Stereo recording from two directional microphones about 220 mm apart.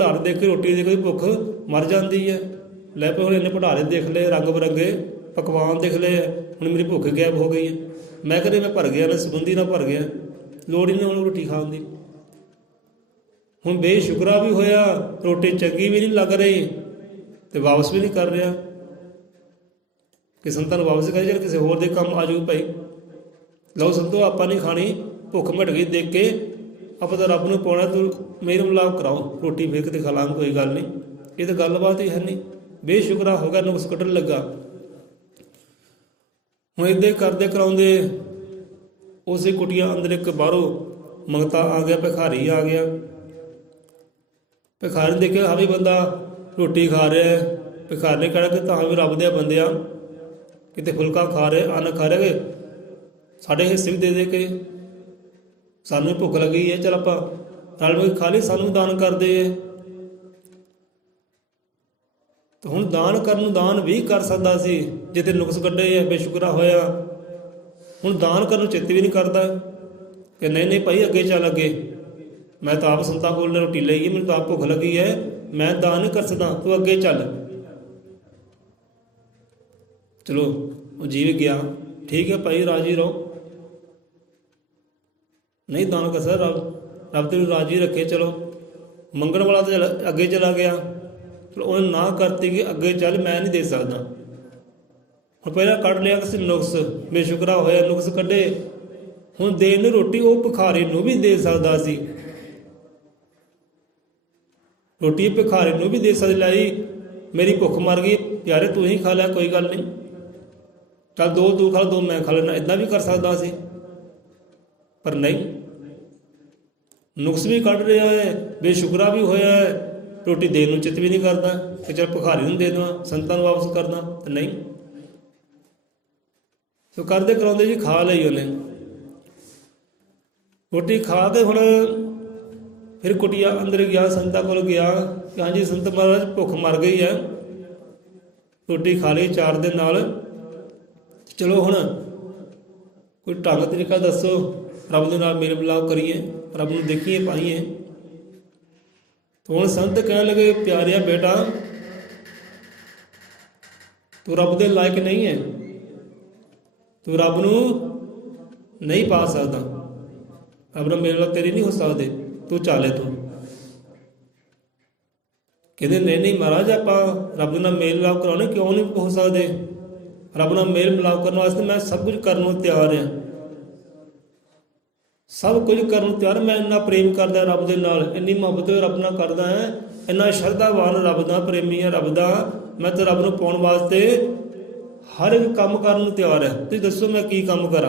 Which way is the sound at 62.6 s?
45° right (ahead or behind).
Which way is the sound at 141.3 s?
45° right (ahead or behind).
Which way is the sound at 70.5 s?
45° right (ahead or behind).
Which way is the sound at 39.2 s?
45° right (ahead or behind).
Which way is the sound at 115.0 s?
45° right (ahead or behind).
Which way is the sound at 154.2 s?
45° right (ahead or behind).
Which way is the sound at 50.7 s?
45° right (ahead or behind).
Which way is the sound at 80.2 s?
45° right (ahead or behind).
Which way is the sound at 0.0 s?
45° right (ahead or behind).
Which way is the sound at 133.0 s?
45° right (ahead or behind).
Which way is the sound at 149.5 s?
45° right (ahead or behind).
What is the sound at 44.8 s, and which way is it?
A man's voice, 45° right (ahead or behind).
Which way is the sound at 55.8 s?
45° right (ahead or behind).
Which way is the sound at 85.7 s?
45° right (ahead or behind).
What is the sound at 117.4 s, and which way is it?
A man's voice, 45° right (ahead or behind).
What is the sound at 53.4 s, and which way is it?
Speech, 45° right (ahead or behind).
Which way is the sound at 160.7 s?
45° right (ahead or behind).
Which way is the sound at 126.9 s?
45° right (ahead or behind).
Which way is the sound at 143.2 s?
45° right (ahead or behind).